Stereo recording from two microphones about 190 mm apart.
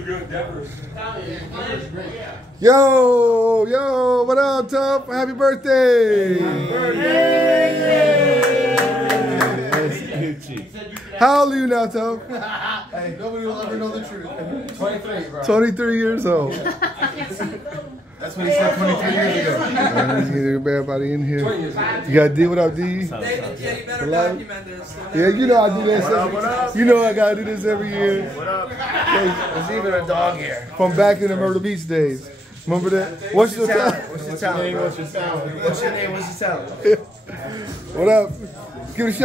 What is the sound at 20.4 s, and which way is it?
A man's voice, 5° right (ahead or behind).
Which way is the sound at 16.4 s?
50° left (ahead or behind).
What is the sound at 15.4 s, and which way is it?
Speech, 5° right (ahead or behind).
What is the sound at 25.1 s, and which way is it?
A man's voice, 15° right (ahead or behind).